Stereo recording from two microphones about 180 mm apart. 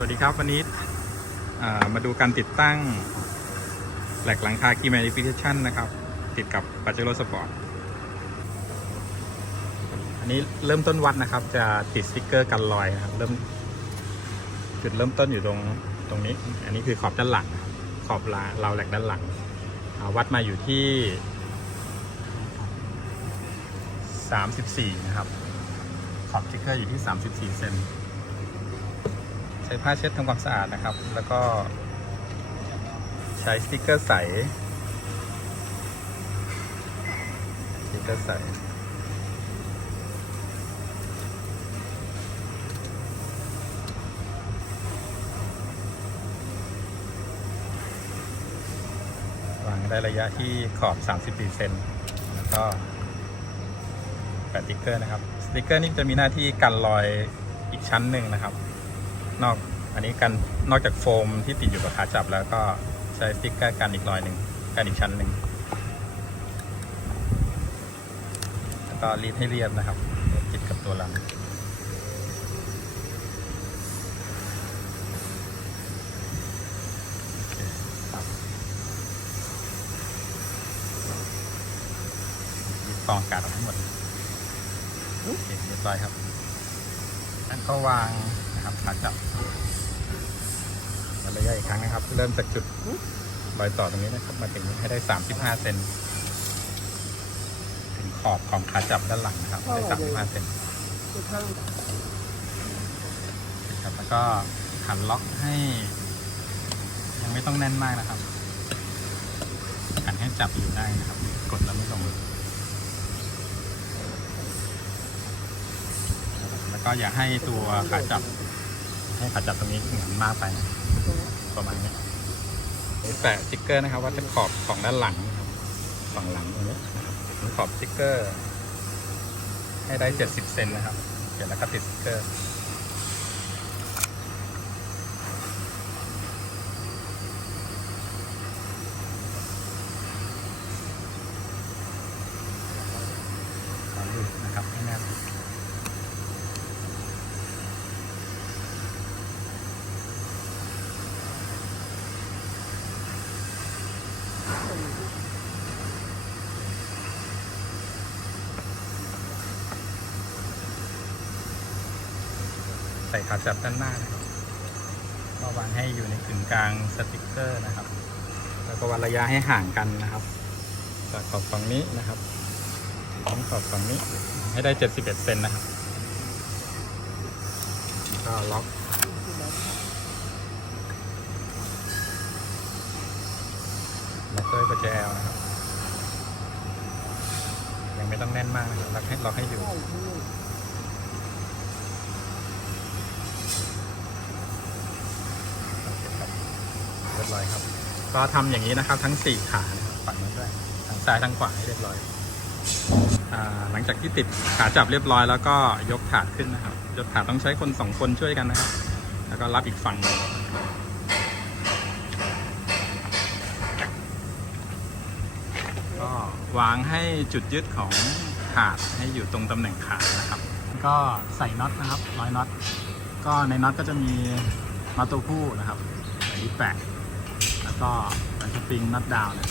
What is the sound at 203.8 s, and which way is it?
Speech, 10° right (ahead or behind).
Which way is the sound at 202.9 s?
35° left (ahead or behind).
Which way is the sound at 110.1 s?
5° right (ahead or behind).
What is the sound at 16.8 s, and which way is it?
Speech, 10° right (ahead or behind).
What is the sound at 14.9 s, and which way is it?
Speech, 15° right (ahead or behind).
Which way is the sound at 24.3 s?
10° right (ahead or behind).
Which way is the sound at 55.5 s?
10° right (ahead or behind).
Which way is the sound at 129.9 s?
10° right (ahead or behind).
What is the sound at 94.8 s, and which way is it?
Speech, 10° right (ahead or behind).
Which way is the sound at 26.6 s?
15° right (ahead or behind).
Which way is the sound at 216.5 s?
5° right (ahead or behind).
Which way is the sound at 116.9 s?
5° right (ahead or behind).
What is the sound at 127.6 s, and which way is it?
Speech, 15° right (ahead or behind).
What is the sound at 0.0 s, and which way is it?
Speech, 15° right (ahead or behind).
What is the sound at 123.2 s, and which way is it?
Speech, 5° right (ahead or behind).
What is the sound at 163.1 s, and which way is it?
Speech, 5° right (ahead or behind).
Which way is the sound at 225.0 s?
5° right (ahead or behind).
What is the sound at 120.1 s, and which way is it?
Speech, 5° right (ahead or behind).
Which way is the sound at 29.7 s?
10° right (ahead or behind).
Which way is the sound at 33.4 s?
15° right (ahead or behind).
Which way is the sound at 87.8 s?
10° right (ahead or behind).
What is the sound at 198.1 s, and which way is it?
Speech, 15° right (ahead or behind).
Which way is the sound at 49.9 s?
10° right (ahead or behind).